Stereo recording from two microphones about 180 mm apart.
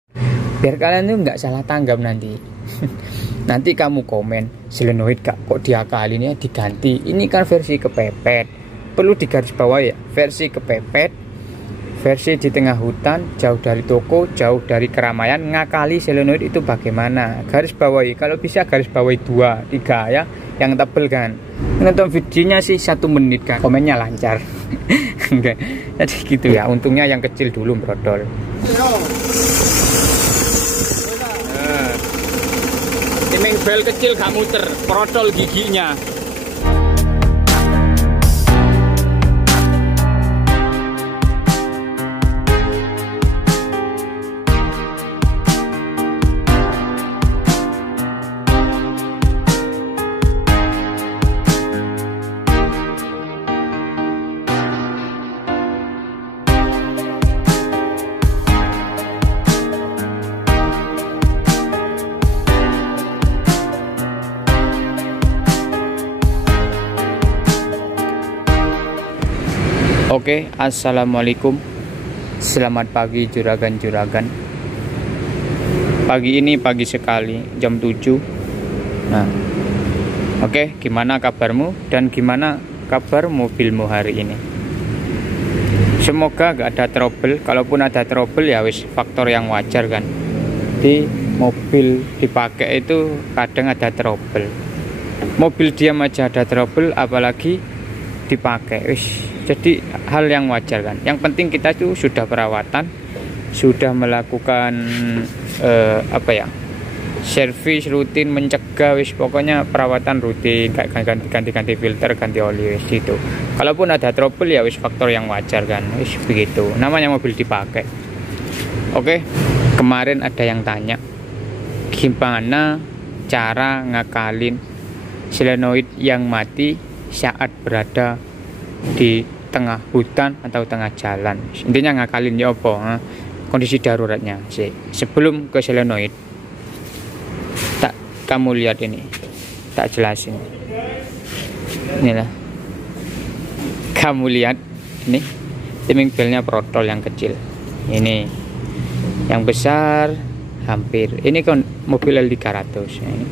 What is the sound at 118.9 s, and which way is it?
Speech, centre (ahead or behind).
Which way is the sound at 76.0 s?
5° right (ahead or behind).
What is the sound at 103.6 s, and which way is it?
Speech, 15° left (ahead or behind).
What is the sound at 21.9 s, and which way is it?
Speech, centre (ahead or behind).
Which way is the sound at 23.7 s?
5° right (ahead or behind).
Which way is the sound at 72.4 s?
15° right (ahead or behind).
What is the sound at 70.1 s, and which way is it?
Speech, centre (ahead or behind).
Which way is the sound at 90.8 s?
20° left (ahead or behind).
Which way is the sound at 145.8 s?
Centre (ahead or behind).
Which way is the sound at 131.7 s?
Centre (ahead or behind).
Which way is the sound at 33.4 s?
25° right (ahead or behind).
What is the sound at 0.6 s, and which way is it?
Speech, 15° right (ahead or behind).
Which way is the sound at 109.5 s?
5° right (ahead or behind).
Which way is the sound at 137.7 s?
Centre (ahead or behind).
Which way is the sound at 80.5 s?
Centre (ahead or behind).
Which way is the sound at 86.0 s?
10° right (ahead or behind).